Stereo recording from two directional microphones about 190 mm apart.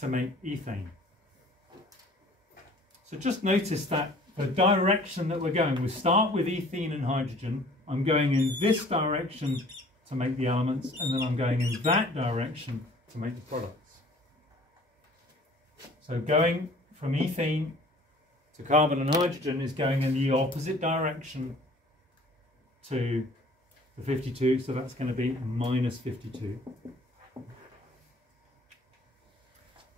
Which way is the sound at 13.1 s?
45° right (ahead or behind).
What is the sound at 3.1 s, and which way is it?
Speech, 40° right (ahead or behind).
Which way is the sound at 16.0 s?
40° right (ahead or behind).